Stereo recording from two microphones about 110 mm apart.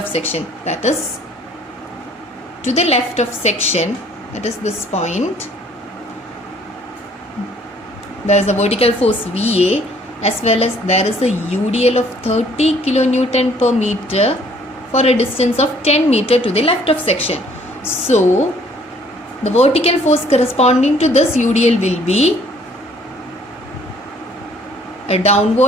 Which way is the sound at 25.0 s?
70° left (ahead or behind).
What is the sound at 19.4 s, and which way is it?
A woman's voice, 65° left (ahead or behind).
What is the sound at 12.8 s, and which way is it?
A woman's voice, 80° left.